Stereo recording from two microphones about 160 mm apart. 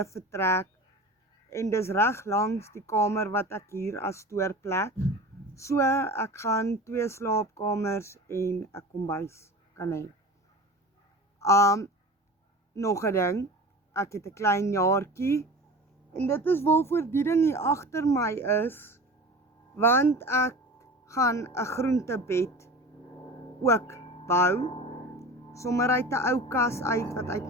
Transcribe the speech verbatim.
vertrek en dis reg langs die kamer wat ek hier as stoorplek. So ek gaan twee slaapkamers en 'n kombuis kan hê. Um, nog 'n ding, ek het 'n klein jaartjie en dit is waarvoor die ding hier agter my is, want ek gaan 'n groentebed ook bou, sommer uit 'n ou kas uit wat uit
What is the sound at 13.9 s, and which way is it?
Speech, 20° left (ahead or behind).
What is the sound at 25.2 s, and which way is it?
Speech, 20° left (ahead or behind).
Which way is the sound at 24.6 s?
35° left (ahead or behind).